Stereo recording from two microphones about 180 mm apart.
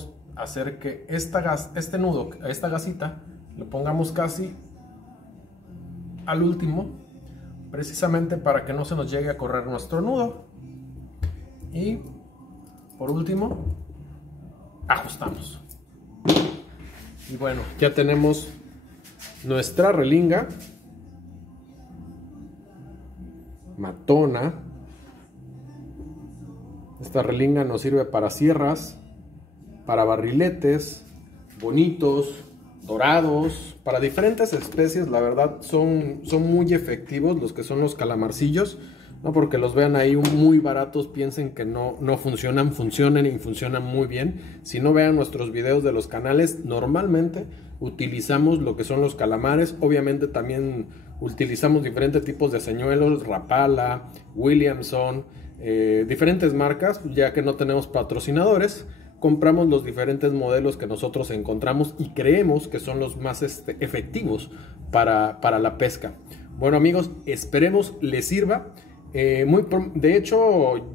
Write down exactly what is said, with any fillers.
hacer que esta gas, este nudo, esta gasita, lo pongamos casi al último, precisamente para que no se nos llegue a correr nuestro nudo. Y por último, ajustamos. Y bueno, ya tenemos nuestra relinga matona. Esta relinga nos sirve para sierras, para barriletes bonitos, dorados, para diferentes especies. La verdad son, son muy efectivos los que son los calamarcillos. No porque los vean ahí muy baratos piensen que no, no funcionan, funcionan y funcionan muy bien. Si no, vean nuestros videos de los canales, normalmente utilizamos lo que son los calamares. Obviamente también utilizamos diferentes tipos de señuelos, Rapala, Williamson, eh, diferentes marcas, ya que no tenemos patrocinadores. Compramos los diferentes modelos que nosotros encontramos y creemos que son los más este, efectivos para, para la pesca. Bueno amigos, esperemos les sirva. Eh, muy, de hecho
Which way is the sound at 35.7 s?
60° left (ahead or behind).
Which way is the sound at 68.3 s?
60° left (ahead or behind).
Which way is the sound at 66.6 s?
45° left (ahead or behind).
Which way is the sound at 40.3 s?
20° left (ahead or behind).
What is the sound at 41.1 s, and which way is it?
Speech, 35° left (ahead or behind).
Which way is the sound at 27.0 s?
15° right (ahead or behind).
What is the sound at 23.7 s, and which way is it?
Speech, 15° right (ahead or behind).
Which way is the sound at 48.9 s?
55° left (ahead or behind).